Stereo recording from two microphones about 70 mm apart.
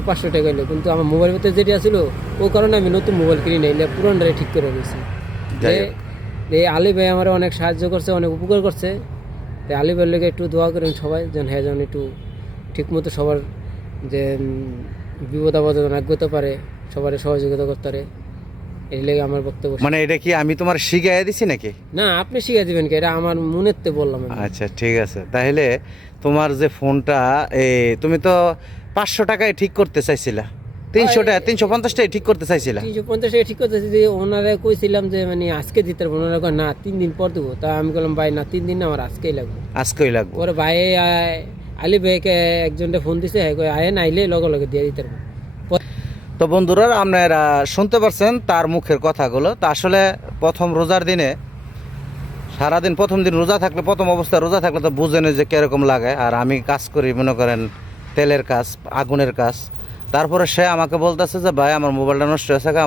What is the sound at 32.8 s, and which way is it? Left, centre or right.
Speech, right.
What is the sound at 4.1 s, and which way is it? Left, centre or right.
Speech, right.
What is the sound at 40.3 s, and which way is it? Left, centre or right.
Speech, right.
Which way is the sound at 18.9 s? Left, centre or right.
Right.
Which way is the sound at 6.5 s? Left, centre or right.
Right.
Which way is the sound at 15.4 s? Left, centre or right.
Right.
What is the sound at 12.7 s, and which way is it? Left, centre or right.
Speech, right.